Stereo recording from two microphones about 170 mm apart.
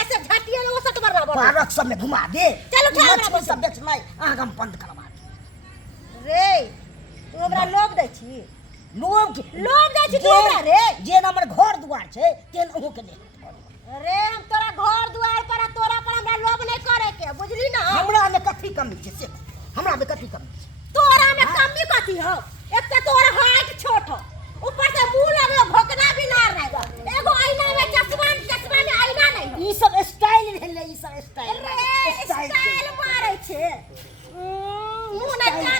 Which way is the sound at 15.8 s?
40° left (ahead or behind).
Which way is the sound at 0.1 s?
45° left (ahead or behind).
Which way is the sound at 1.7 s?
30° left (ahead or behind).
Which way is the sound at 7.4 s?
40° left (ahead or behind).